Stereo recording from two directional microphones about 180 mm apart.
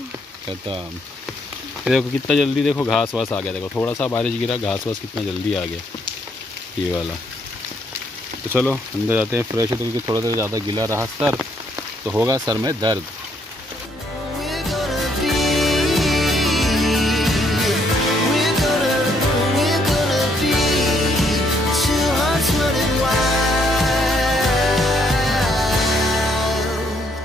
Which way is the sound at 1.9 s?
Centre (ahead or behind).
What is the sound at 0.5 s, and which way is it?
Speech, 30° right (ahead or behind).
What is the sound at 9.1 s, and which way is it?
Speech, 10° right (ahead or behind).